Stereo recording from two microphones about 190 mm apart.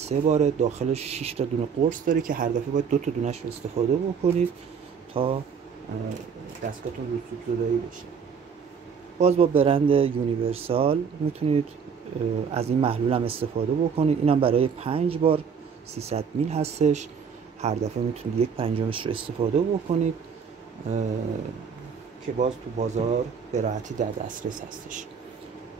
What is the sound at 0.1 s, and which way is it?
Speech, 35° right (ahead or behind).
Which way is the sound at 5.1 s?
30° right (ahead or behind).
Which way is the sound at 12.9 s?
30° right (ahead or behind).